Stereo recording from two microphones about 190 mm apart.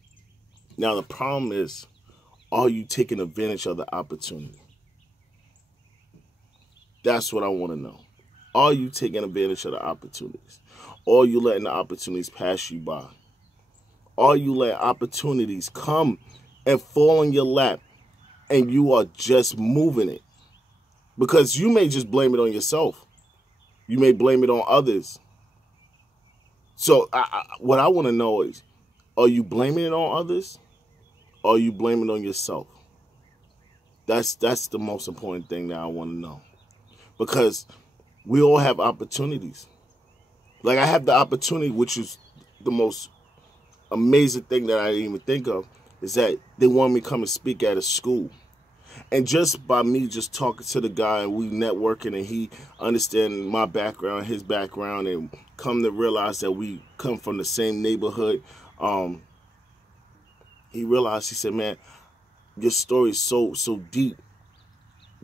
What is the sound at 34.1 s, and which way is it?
Speech, centre (ahead or behind).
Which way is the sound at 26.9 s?
Centre (ahead or behind).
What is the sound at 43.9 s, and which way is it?
Speech, centre (ahead or behind).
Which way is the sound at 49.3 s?
Centre (ahead or behind).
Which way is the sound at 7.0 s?
Centre (ahead or behind).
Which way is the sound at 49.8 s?
20° left (ahead or behind).